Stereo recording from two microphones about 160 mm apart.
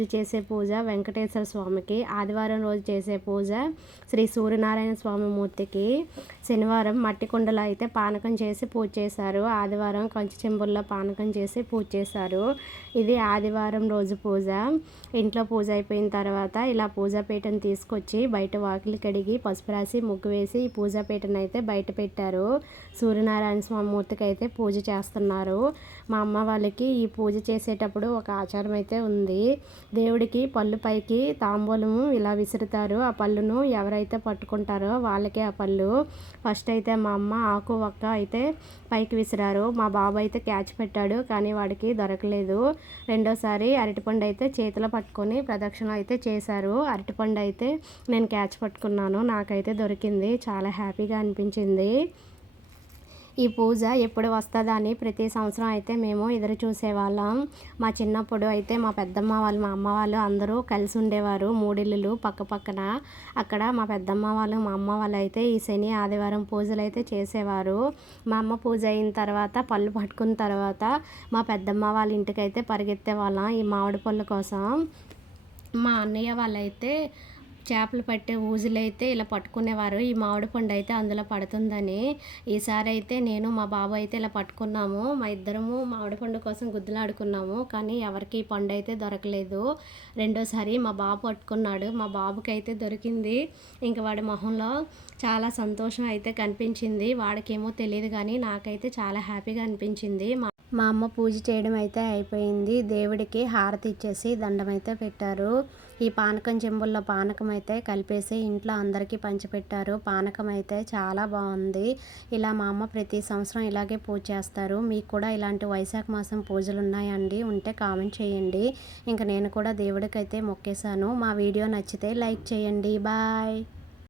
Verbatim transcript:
చేసే పూజ వెంకటేశ్వర స్వామికి, ఆదివారం రోజు చేసే పూజ శ్రీ సూర్యనారాయణ స్వామి మూర్తికి, శనివారం మట్టి కుండలో అయితే పానకం చేసి పూజ చేశారు, ఆదివారం కంచు చెంబుల్లో పానకం చేసి పూజ చేశారు. ఇది ఆదివారం రోజు పూజ. ఇంట్లో పూజ అయిపోయిన తర్వాత ఇలా పూజాపీఠను తీసుకొచ్చి బయట వాకిలి కడిగి పసుపు రాసి ముగ్గు వేసి ఈ పూజాపీఠను అయితే బయట పెట్టారు. సూర్యనారాయణ స్వామి మూర్తికి అయితే పూజ చేస్తున్నారు. మా అమ్మ వాళ్ళకి ఈ పూజ చేసేటప్పుడు ఒక ఆచారం అయితే ఉంది. దేవుడికి పళ్ళు పైకి తాంబూలము ఇలా విసురుతారు. ఆ పళ్ళును ఎవరైతే పట్టుకుంటారో వాళ్ళకే ఆ పళ్ళు. ఫస్ట్ అయితే మా అమ్మ ఆకు ఒక్క అయితే పైకి విసిరారు. మా బాబు అయితే క్యాచ్ పెట్టాడు, కానీ వాడికి దొరకలేదు. రెండోసారి అరటిపండు అయితే చేతిలో పట్టుకొని ప్రదక్షిణ అయితే చేశారు. అరటిపండు అయితే నేను క్యాచ్ పట్టుకున్నాను, నాకైతే దొరికింది. చాలా హ్యాపీగా అనిపించింది. ఈ పూజ ఎప్పుడు వస్తుందా అని ప్రతి సంవత్సరం అయితే మేము ఎదురు చూసేవాళ్ళం. మా చిన్నప్పుడు అయితే మా పెద్దమ్మ వాళ్ళు మా అమ్మ వాళ్ళు అందరూ కలిసి ఉండేవారు. మూడిల్లులు పక్క పక్కన. అక్కడ మా పెద్దమ్మ వాళ్ళు మా అమ్మ వాళ్ళు అయితే ఈ శని ఆదివారం పూజలు అయితే చేసేవారు. మా అమ్మ పూజ అయిన తర్వాత పళ్ళు పట్టుకున్న తర్వాత మా పెద్దమ్మ వాళ్ళ ఇంటికి అయితే పరిగెత్తే వాళ్ళం ఈ మామిడి పళ్ళు కోసం. మా అన్నయ్య వాళ్ళైతే చేపలు పట్టే ఊజులు అయితే ఇలా పట్టుకునేవారు. ఈ మామిడి పండు అయితే అందులో పడుతుందని. ఈసారి అయితే నేను మా బాబు అయితే ఇలా పట్టుకున్నాము. మా ఇద్దరము మామిడి పండు కోసం గుద్దులాడుకున్నాము, కానీ ఎవరికి ఈ పండు అయితే దొరకలేదు. రెండోసారి మా బాబు పట్టుకున్నాడు. మా బాబుకి అయితే దొరికింది. ఇంక వాడి మొహంలో చాలా సంతోషం అయితే కనిపించింది. వాడికేమో తెలియదు, కానీ నాకైతే చాలా హ్యాపీగా అనిపించింది. మా మా అమ్మ పూజ చేయడం అయితే అయిపోయింది. దేవుడికి హారతి ఇచ్చేసి దండం అయితే పెట్టారు. ఈ పానకం చెంబుల్లో పానకం అయితే కలిపేసి ఇంట్లో అందరికీ పంచిపెట్టారు. పానకం అయితే చాలా బాగుంది. ఇలా మా అమ్మ ప్రతి సంవత్సరం ఇలాగే పూజ చేస్తారు. మీకు కూడా ఇలాంటి వైశాఖ మాసం పూజలు ఉన్నాయండి, ఉంటే కామెంట్ చేయండి. ఇంకా నేను కూడా దేవుడికి అయితే మొక్కేశాను. మా వీడియో నచ్చితే లైక్ చేయండి. బాయ్.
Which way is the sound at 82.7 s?
30° right (ahead or behind).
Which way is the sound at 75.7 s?
35° right (ahead or behind).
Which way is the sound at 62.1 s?
10° right (ahead or behind).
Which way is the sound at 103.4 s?
25° right (ahead or behind).